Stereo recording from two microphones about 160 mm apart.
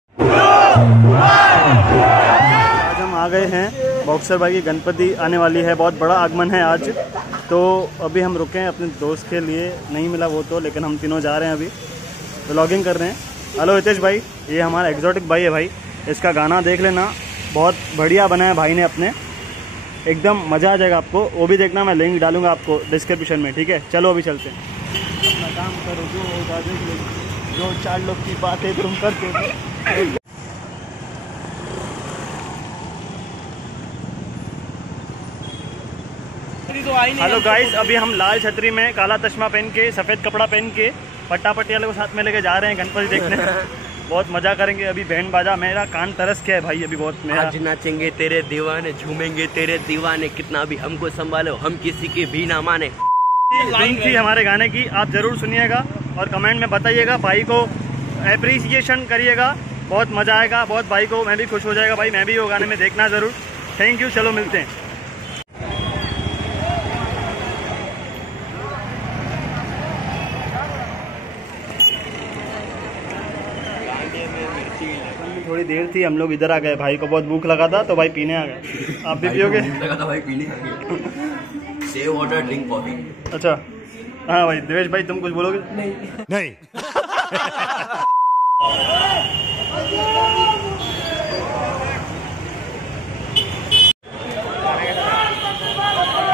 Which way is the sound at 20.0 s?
25° right (ahead or behind).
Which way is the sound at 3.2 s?
15° left (ahead or behind).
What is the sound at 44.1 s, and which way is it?
Speech, 5° left (ahead or behind).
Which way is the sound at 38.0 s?
5° right (ahead or behind).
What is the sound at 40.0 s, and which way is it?
Speech, 35° left (ahead or behind).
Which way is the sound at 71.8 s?
20° right (ahead or behind).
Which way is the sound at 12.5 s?
5° left (ahead or behind).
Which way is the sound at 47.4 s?
25° right (ahead or behind).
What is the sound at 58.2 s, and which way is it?
Speech, 20° left (ahead or behind).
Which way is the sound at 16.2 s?
15° right (ahead or behind).